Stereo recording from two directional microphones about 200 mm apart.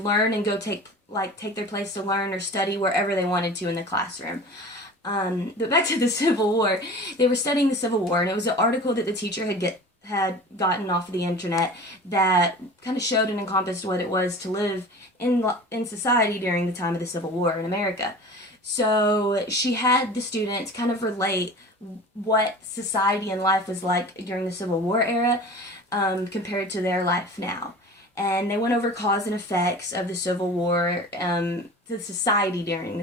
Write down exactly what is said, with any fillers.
learn and go take like take their place to learn or study wherever they wanted to in the classroom. Um, but back to the Civil War, they were studying the Civil War, and it was an article that the teacher had get had gotten off of the internet that kind of showed and encompassed what it was to live in in society during the time of the Civil War in America. So she had the students kind of relate what society and life was like during the Civil War era um, compared to their life now. And they went over cause and effects of the Civil War um, to society during the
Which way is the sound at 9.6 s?
15° left (ahead or behind).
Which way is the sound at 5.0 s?
20° left (ahead or behind).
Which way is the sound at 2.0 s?
15° left (ahead or behind).